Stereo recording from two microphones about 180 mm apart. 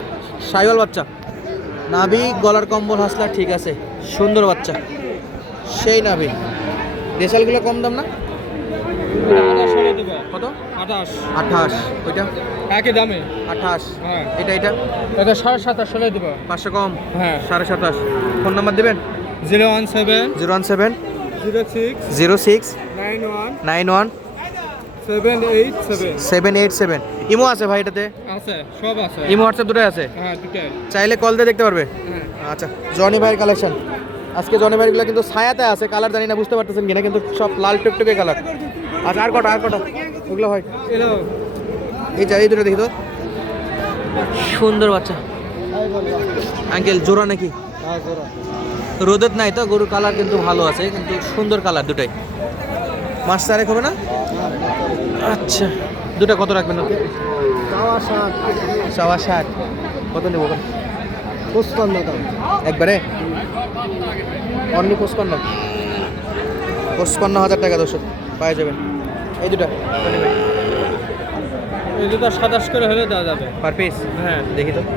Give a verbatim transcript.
শাইওয়াল বাচ্চা, নাভি গলার কম্বল হাসলা ঠিক আছে, সুন্দর বাচ্চা, সেই নাভি। দেশালগুলো কম দাম না? কত? আঠাশ। আঠাশ। ওইটা একই দামে আঠাশ। হ্যাঁ। এটা এটা এটা সাড়ে সাতাশ হলে দেবো, পাঁচশো কম। হ্যাঁ, সাড়ে সাতাশ। ফোন নাম্বার দেবেন? Zero one seven zero one seven zero six zero six nine one nine one seven eight seven seven eight seven. Imo আছে ভাই এটাতে? আছে, সব আছে। ইমো হোয়াটসঅ্যাপ দুটোই আছে? হ্যাঁ, দুটোই। চাইলে কল দিয়ে দেখতে পারবে? হ্যাঁ। আচ্ছা, জনি ভাইয়ের কালেকশন আজকে। জনি ভাইগুলো কিন্তু ছায়াতে আছে, কালার জানি না, বুঝতে পারতেছেন কিনা, কিন্তু সব লাল টুকটুকে কালার। আচ্ছা, আর কটা আর কটা ওগুলো হয়? এই যে এই দুটো দেখি তো, সুন্দর বাচ্চা। আঙ্কেল জোড়া নাকি? রোদত নাই তো, গরুর কালার কিন্তু ভালো আছে, কিন্তু সুন্দর কালার দুটাই। মাস চারেক হবে না? আচ্ছা, দুটা কত রাখবেন? ওকে, সাওয়া ষাট। কত নেবো? পঁচপান্ন দাম একবারে, অনলি পঁচপান্ন। পঁচপান্ন হাজার টাকা দর্শক পাওয়া যাবেন। এই দুটা এই দুটো সাতাশ করে হলে দেওয়া যাবে পার পিস? হ্যাঁ, দেখি তো।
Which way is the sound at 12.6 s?
65° left (ahead or behind).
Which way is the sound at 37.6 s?
15° left (ahead or behind).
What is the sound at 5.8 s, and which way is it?
A man's voice, 35° left (ahead or behind).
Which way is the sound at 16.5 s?
15° left (ahead or behind).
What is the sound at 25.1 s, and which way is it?
Speech, 20° left (ahead or behind).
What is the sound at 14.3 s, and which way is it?
A man's voice, 20° left (ahead or behind).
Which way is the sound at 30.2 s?
75° left (ahead or behind).